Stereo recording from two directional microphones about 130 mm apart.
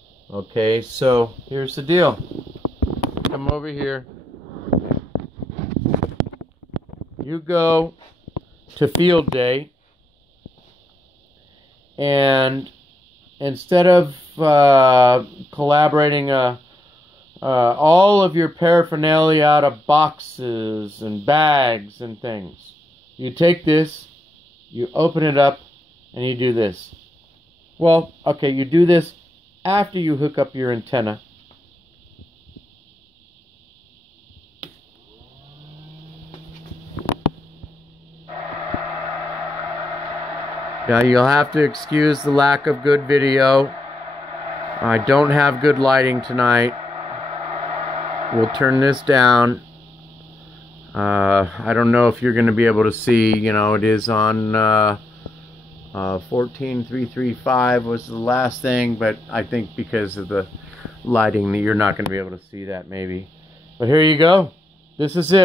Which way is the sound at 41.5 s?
25° right (ahead or behind).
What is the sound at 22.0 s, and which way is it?
Speech, 35° right (ahead or behind).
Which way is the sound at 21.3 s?
40° right (ahead or behind).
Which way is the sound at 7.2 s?
25° right (ahead or behind).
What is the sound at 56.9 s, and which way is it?
Speech, centre (ahead or behind).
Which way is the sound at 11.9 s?
40° right (ahead or behind).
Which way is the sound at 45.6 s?
30° right (ahead or behind).